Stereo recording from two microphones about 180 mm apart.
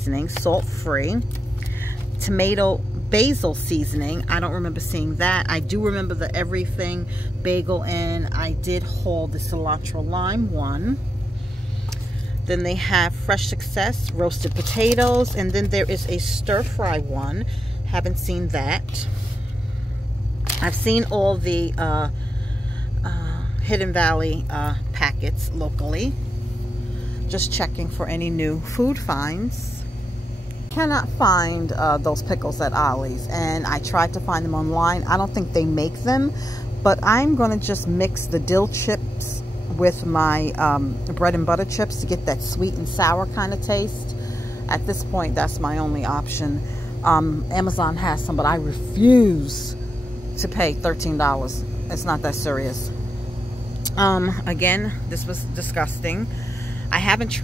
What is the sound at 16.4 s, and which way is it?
A woman's voice, 25° right (ahead or behind).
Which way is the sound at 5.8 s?
5° right (ahead or behind).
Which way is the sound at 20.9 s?
5° left (ahead or behind).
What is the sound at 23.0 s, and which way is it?
Speech, 5° left (ahead or behind).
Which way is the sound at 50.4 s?
15° left (ahead or behind).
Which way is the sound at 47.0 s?
15° left (ahead or behind).